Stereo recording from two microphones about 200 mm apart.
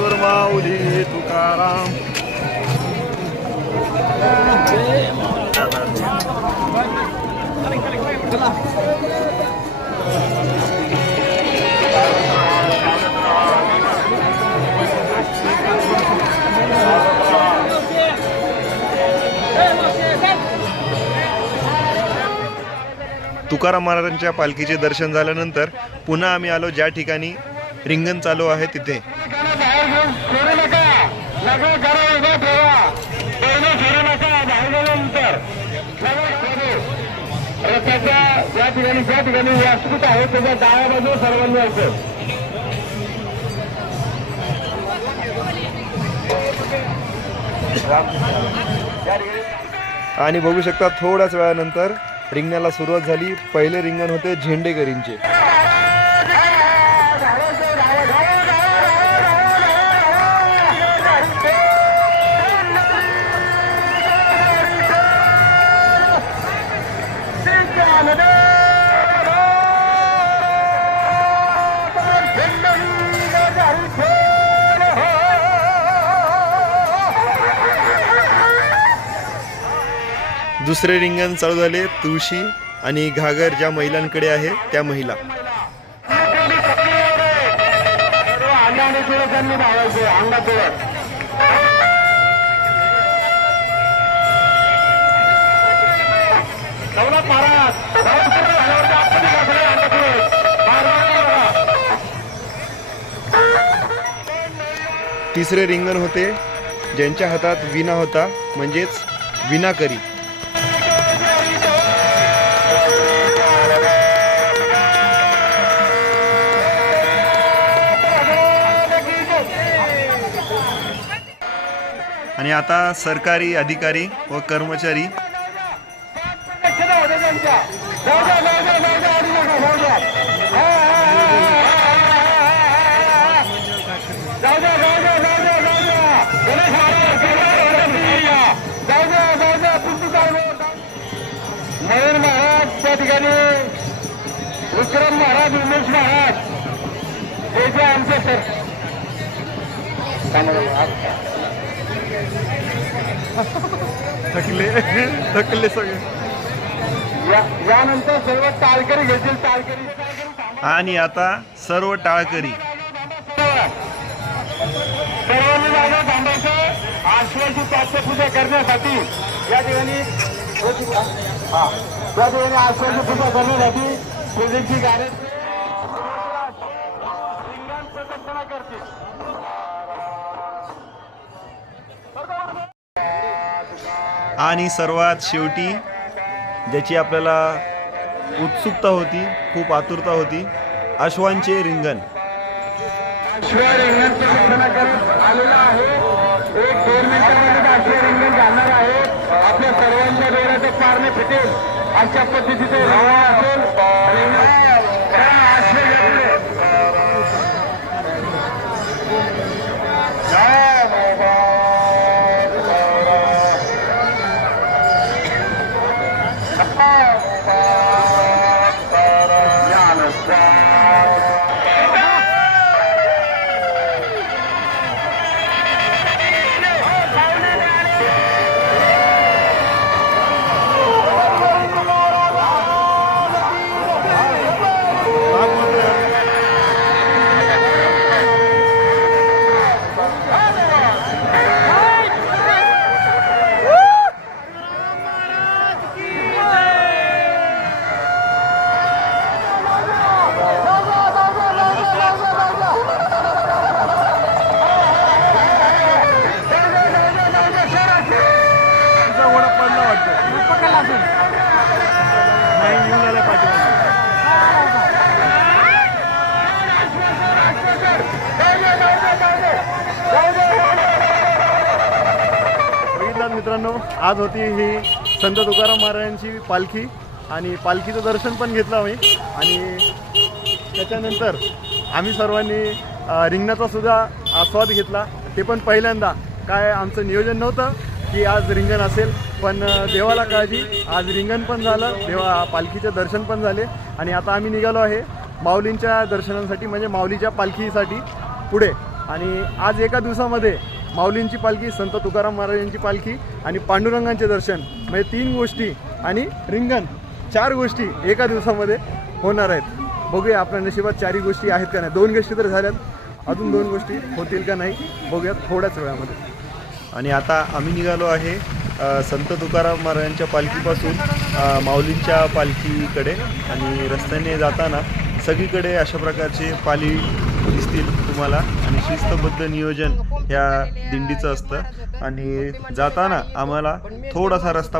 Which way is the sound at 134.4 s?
60° right (ahead or behind).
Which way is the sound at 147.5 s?
60° right (ahead or behind).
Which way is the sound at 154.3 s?
Centre (ahead or behind).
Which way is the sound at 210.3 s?
45° right (ahead or behind).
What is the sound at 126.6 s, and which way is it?
Music, 60° right (ahead or behind).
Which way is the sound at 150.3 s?
55° right (ahead or behind).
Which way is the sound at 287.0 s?
10° left (ahead or behind).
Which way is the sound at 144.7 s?
60° right (ahead or behind).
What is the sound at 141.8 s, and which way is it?
Music, 60° right (ahead or behind).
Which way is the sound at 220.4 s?
55° right (ahead or behind).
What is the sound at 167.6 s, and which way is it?
Music, 40° right (ahead or behind).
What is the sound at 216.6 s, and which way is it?
Speech, 45° right (ahead or behind).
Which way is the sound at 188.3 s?
65° right (ahead or behind).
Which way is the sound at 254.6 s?
35° right (ahead or behind).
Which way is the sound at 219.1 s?
45° right (ahead or behind).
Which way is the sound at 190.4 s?
65° right (ahead or behind).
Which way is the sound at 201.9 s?
65° right (ahead or behind).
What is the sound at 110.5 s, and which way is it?
Music, 75° right (ahead or behind).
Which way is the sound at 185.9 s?
65° right (ahead or behind).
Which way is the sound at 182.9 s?
60° right (ahead or behind).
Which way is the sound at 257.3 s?
55° right (ahead or behind).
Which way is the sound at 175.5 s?
30° right (ahead or behind).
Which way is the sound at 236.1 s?
85° right.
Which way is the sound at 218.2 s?
50° right (ahead or behind).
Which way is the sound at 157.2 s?
60° right (ahead or behind).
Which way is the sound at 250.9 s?
20° right (ahead or behind).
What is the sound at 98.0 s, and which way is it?
Fowl, 75° right (ahead or behind).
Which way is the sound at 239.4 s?
55° right (ahead or behind).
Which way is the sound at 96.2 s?
80° right.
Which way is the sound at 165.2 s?
45° right (ahead or behind).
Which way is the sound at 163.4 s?
45° right (ahead or behind).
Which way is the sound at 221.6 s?
70° right (ahead or behind).